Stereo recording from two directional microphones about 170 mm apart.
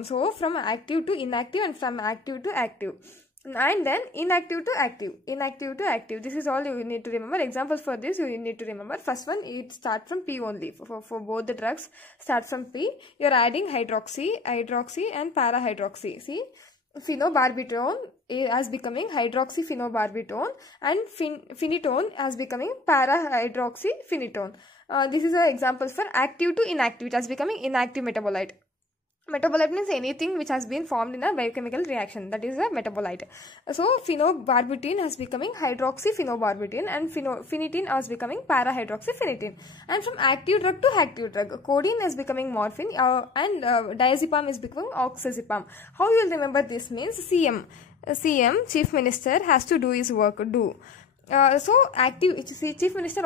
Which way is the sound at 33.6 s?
30° left (ahead or behind).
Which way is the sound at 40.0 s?
30° left (ahead or behind).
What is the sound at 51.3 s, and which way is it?
A woman's voice, 40° left (ahead or behind).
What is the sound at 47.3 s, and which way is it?
A woman's voice, 45° left (ahead or behind).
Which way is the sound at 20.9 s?
35° left (ahead or behind).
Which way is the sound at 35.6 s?
15° left (ahead or behind).